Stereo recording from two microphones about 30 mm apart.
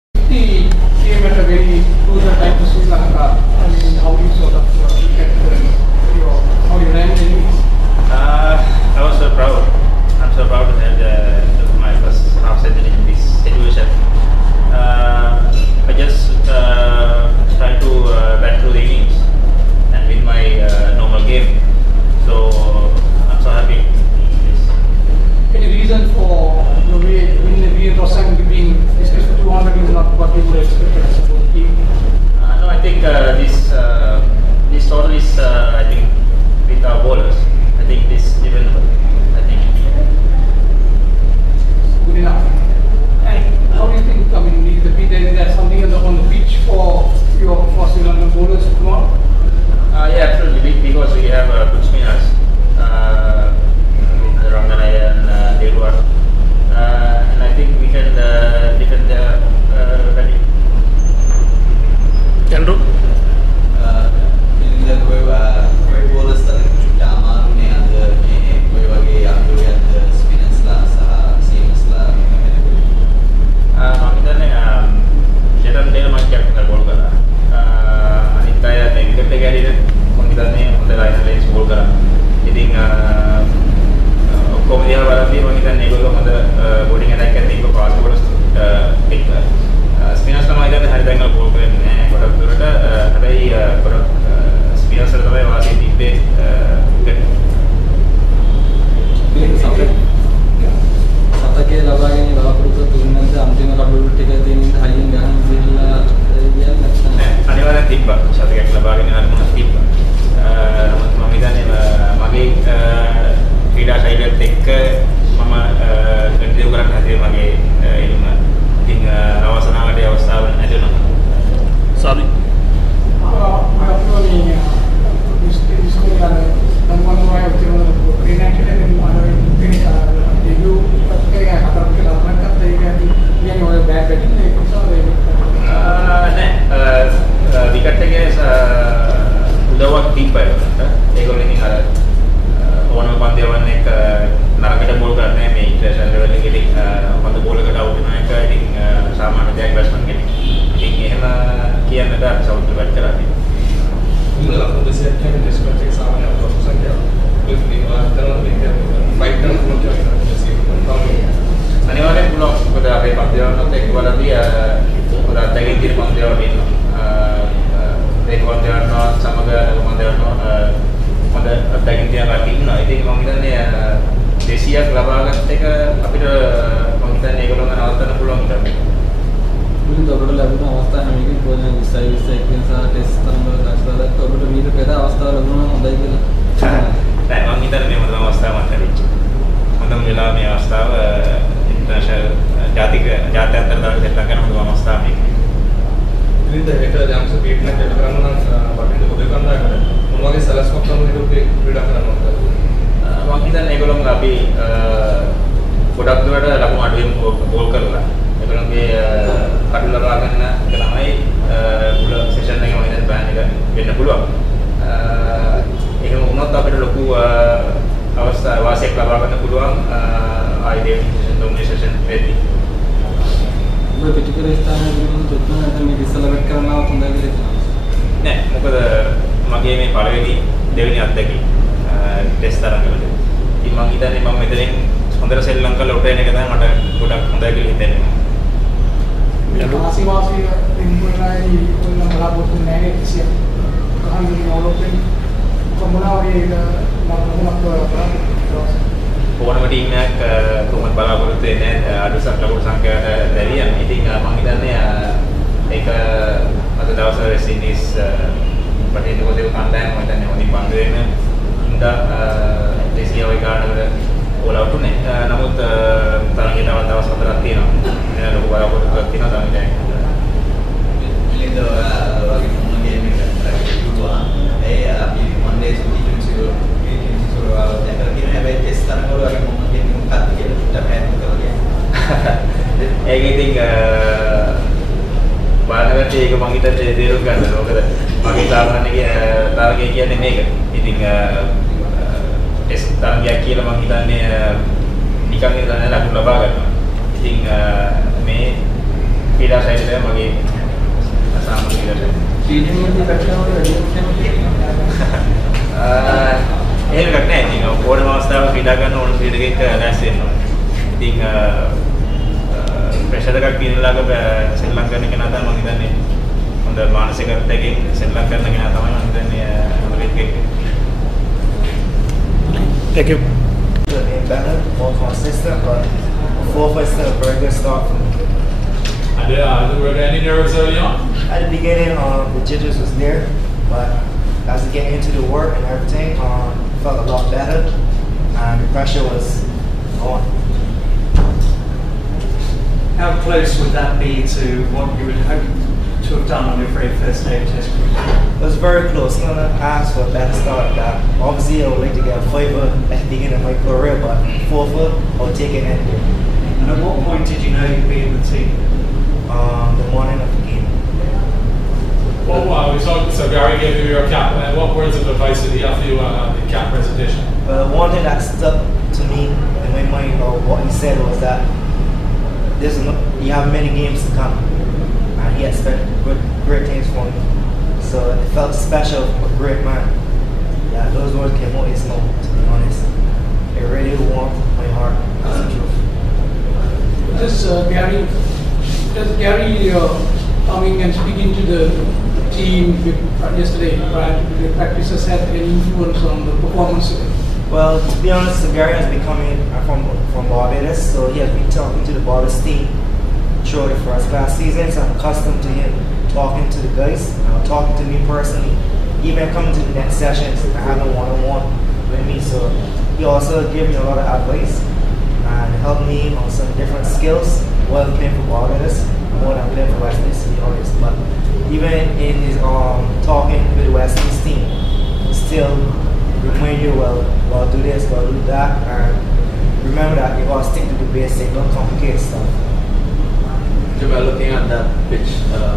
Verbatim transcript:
The came at a very closer time to Sri Lanka. I mean, how do you sort of uh, look at the, your, how you ran the innings? Uh, I was so proud. I'm so proud to have uh, my first half century in this situation. Uh, I just uh, try to uh, bat through the innings and win my uh, normal game. So I'm so happy. Yes. Any reason for the way Vivian Rossang being especially for two hundred is not what we would expect as a whole team? Uh, no, I think uh, this uh, this total is uh, I think with our bowlers. I think this even I think good enough. And how do you think? I mean, is the pitch is there something on the on the pitch for your for Sri Lankan bowlers tomorrow? Uh, yeah, absolutely. Because we have uh, good spinners uh, with Ranganaya and uh, Delwar, uh, and I think we can uh, defend the uh, batting. Andrew? In the way way bowlers are chutta amaru ne ada me way wage andu yad spinners la saha seamers la ah mama hitanne Sheran Dela man captain la bowl kara අනිත් අය මේ wicket එක ඇරියට මම හිතන්නේ හොඳ line ලේස් ball කරා. ඉතින් ඔක්කොම දිහා බලද්දී මම හිතන්නේ ඒගොල්ලෝ හොඳ බෝලින් ඇටැක් එකක් තිබ්බ පාස් බෝලර්ස් එක්ක ස්පිනර්ස් තමයි හිතන්නේ හරි දැන් බෝල් කරන්නේ නැහැ ගොඩක් දුරට. හැබැයි ගොඩක් ස්පිනර්ස් වල තමයි වාසිය තිබ්බේ විකට්. සතකේ ලබා ගැනීම බලාපොරොත්තු තුනක් අන්තිම කඩවල ටික තියෙන හයියෙන් ගහන ඉතිරිලා අනිවාර්යෙන් තිබ්බා. ශතකයක් ලබාගෙන යන මොනවද තිබ්බා. නමුත් මම හිතන්නේ මගේ ක්‍රීඩා ශෛලියත් එක්ක මම කන්ටිනියු කරන්න හැදුවේ මගේ ඉල්ම. ඉතින් අවසනාවට අවස්ථාව නැති වුණා. සාරි. විකට් එකේ උදව්වක් තිබ්බා ඒකට. ඒගොල්ලෝ ඉතින් අර ඕනම පන්තිය වන්නේ එක නරකට බෝල් කරන්නේ මේ ඉන්ටර්නැෂනල් ලෙවල් එකේ ඉතින් හොඳ බෝලකට අවුට් වෙන එක ඉතින් සාමාන්‍ය දෙයක් බැට්ස්මන් කෙනෙක්. ඉතින් එහෙම කියන්න බෑ සවුත් බැට් කරන්නේ. මුල ලකුණු දෙකක් කියන්නේ ටෙස්ට් මැච් එක සාමාන්‍ය අවුට් සංඛ්‍යාව. ඒක නිවාරණ කරන මේක ෆයිට් කරන පුළුවන් කියලා අනිවාර්යෙන් පුළුවන්. මොකද අපේ පන්තියවලත් එක්ක බලද්දී පොඩක් අත්දැකීම් තියෙන පන්තියවල ඉන්නවා. ඒක වන්දයන්නවා සමග වන්දයන්නවා හොඳ අත්දැකීම් තියන කට්ටිය ඉන්නවා. ඉතින් මම හිතන්නේ දෙසීයක් ලබාගත් එක අපිට මම හිතන්නේ ඒගොල්ලන්ව නවත්තන්න පුළුවන් කියලා. මුලින්ම ඔබට ලැබුණ අවස්ථා හැමකෙම පොඩි විස්සයි විස්සයි කියන සහ ටෙස්ට් තරම් වල දැක්සලත් ඔබට මීට පෙර අවස්ථාව ලැබුණා හොඳයි කියලා. නෑ මම හිතන්නේ මේ හොඳම අවස්ථාවක් මට ලැබිච්ච. හොඳම වෙලාව මේ අවස්ථාව ඉන්ටර්නැෂනල් ජාතික ජාත්‍යන්තර දරට දෙන්න ගන්න හොඳම අවස්ථාවක් මේක. ඉතින් ඒක දැම්ස පීට් නැට කරන්න නම් වටින පොඩි කණ්ඩායමකට මොන වගේ සලස්මක් තමයි ක්‍රීඩා කරන්න ඕනද? මම හිතන්නේ ඒගොල්ලෝ අපි ගොඩක් දුරට ලකුණු අඩුවෙන් බෝල් කරලා ඒගොල්ලෝගේ කඩු ලබා ගන්න එක තමයි මුල සෙෂන් එකේ මම හිතන්නේ ප්ලෑන් එක වෙන්න පුළුවන්. එහෙම වුණොත් අපිට ලොකු අවස්ථා වාසියක් ලබා ගන්න පුළුවන් ආයිඩියා සෙෂන් තුන්වෙනි සෙෂන් වෙද්දී. පිටිකර ස්ථානයේ විදිහට තුන නැත්නම් මේ ඉස්සලා වෙක් කරනවා හොඳයි කියලා නෑ මොකද මගේ මේ පළවෙනි දෙවෙනි අත්දැකීම ටෙස්ට් තරඟවල. ඉතින් මම හිතන්නේ මම මෙතනින් හොඳට සෙල්ලම් කරලා උඩ එන එක තමයි මට ගොඩක් හොඳයි කියලා හිතෙන්නේ. වාසි වාසි ඉන්පුට්ලායි කොල්ල බලාපොරොත්තු නැහැ කිසිය. කහන්දි නෝලොපෙන් කොමුණාවේ නමනක් ඕනම ටීම් එකක් කොහොමද බලාපොරොත්තු වෙන්නේ අඩු ලකුණු සංඛ්‍යාවට දැරියන්. ඉතින් මම හිතන්නේ ඒක අද දවසේ වෙස්ට් ඉන්ඩීස් පටේ දුකේ කණ්ඩායම මම හිතන්නේ හොඳින් පන්දු වෙන ඉඳා දෙසිය වගේ ගානකට ඕල් අවුට් උනේ. නමුත් තරගේ තව දවස් හතරක් තියෙනවා. එන ලොකු බලාපොරොත්තුවක් තියෙනවා තමයි දැන්. ඉලින්ද වගේ මොන ගේම් එකක් කිව්වා. ඒ අපි one day twenty zero twenty zero දැන් කියන හැබැයි ටෙස්ට් තරඟ වල වගේ මොන ගේම් එකක් මොකක්ද කියලා චුට්ටක් පැහැදිලි කරලා කියන්න. ඒක ඉතින් බලනකොට ඒක මම හිතන්නේ තේරුම් ගන්න ඕකද මගේ සාමාන්‍ය තරගය කියන්නේ මේක. ඉතින් ටෙස්ට් තරගයක් කියලා මම හිතන්නේ නිකන් ඉඳලා ලකුණු ලබා ගන්නවා. ඉතින් මේ ක්‍රීඩා ශෛලිය මගේ සාමාන්‍ය ක්‍රීඩා ශෛලිය. සීනියර්ලි පැත්තවල එහෙම එකක් නෑ. ඉතින් ඕනම අවස්ථාවක ක්‍රීඩා කරන ඕන ක්‍රීඩකෙක් නැස්සේ වෙනවා. ඉතින් ප්‍රෙෂර් එකක් පිනලාක සෙල්ලම් කරන කෙනා තමයි මම හිතන්නේ හොඳ මානසික අත්දැකීම් සෙල්ලම් කරන කෙනා තමයි මම හිතන්නේ හොඳ වෙද්දෙක්. Thank you. Better, more consistent, but four first a very good start for me. And uh, were there any nerves early on? At the beginning, um, the jitters was there, but as I get into the work and everything, um, felt a lot better, and the pressure was on. How close would that be to what you would hope to have done on your very first day of test group? It was very close. I'm going to ask for a better start. That obviously, I would like to get a fiver at the beginning of my career, but fourth, I'll take it in there. And at what point did you know you'd be in the team? Um, the morning of the game. Well, wow, we talked, so Gary gave you your cap. And what words of advice did he offer you on the cap presentation? Uh, one thing that stuck to me in my mind, or what he said, was that There's no, you have many games to come, and he expected great, great things from me. So it felt special for a great man. That those words came out his mouth, to be honest. It really warmed my heart. That's the truth. Does uh, Gary, does Gary uh, coming and speaking to the team yesterday prior to the practices had any influence on the performance? Well, to be honest, so Gary has been coming from from Barbados, so he has been talking to the Barbados team throughout the first class season. So I'm accustomed to him talking to the guys, uh, talking to me personally. Even coming to the next sessions, I have a one-on-one with me. So he also gave me a lot of advice and helped me on some different skills while playing for Barbados, more than playing for West Indies, to be honest. But even in his um talking with the West Indies team, still remind you, well, well, do this, well, do that, and remember that you gotta stick to the basic, don't complicate stuff. You're looking at that pitch. Uh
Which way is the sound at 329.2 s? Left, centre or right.
Centre.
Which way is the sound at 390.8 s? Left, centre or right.
Centre.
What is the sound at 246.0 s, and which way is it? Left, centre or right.
Speech, centre.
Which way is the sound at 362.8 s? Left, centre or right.
Centre.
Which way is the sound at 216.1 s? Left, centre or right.
Centre.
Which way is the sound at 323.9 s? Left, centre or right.
Centre.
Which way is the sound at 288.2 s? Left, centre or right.
Centre.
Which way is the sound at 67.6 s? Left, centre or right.
Centre.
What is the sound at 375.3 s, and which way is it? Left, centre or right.
A man's voice, centre.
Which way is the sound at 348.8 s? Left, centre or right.
Centre.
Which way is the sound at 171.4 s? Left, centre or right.
Centre.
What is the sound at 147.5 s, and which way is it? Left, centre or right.
Vehicle, centre.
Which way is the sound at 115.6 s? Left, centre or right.
Centre.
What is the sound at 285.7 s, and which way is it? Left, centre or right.
A man's voice, centre.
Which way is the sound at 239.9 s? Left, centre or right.
Centre.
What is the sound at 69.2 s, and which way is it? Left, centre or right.
Music, centre.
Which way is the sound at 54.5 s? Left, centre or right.
Centre.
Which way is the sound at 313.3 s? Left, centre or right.
Centre.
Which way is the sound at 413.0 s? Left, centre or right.
Centre.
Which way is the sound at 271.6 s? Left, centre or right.
Centre.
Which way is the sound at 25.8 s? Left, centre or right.
Centre.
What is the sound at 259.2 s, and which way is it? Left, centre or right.
Speech, centre.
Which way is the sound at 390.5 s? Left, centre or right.
Centre.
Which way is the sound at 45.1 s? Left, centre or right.
Centre.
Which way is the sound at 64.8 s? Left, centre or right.
Centre.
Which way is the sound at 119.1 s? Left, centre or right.
Centre.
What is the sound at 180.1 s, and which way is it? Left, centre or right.
Speech, centre.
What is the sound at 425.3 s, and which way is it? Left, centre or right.
A man's voice, centre.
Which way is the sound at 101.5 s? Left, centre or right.
Centre.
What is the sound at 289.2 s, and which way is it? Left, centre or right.
Speech, centre.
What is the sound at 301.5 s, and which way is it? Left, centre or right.
Speech, centre.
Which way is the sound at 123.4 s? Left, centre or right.
Centre.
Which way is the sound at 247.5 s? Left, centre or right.
Centre.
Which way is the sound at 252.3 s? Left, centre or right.
Centre.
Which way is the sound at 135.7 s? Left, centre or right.
Centre.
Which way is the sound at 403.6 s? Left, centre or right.
Centre.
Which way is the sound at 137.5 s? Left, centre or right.
Centre.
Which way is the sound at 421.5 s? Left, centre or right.
Centre.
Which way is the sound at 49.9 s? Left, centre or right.
Centre.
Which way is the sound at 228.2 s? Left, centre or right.
Centre.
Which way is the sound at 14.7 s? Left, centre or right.
Centre.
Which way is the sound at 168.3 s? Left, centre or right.
Centre.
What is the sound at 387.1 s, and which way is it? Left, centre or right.
A man's voice, centre.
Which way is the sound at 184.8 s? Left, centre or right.
Centre.